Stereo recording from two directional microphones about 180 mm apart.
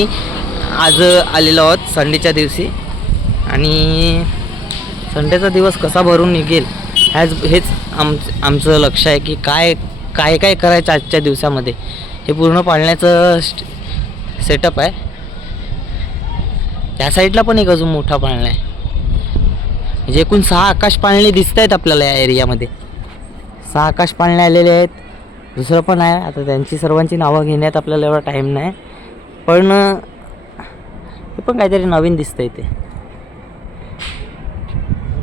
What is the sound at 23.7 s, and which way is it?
Speech, 15° left (ahead or behind).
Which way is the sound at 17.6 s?
5° right (ahead or behind).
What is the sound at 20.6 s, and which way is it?
Speech, 5° left (ahead or behind).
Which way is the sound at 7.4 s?
15° right (ahead or behind).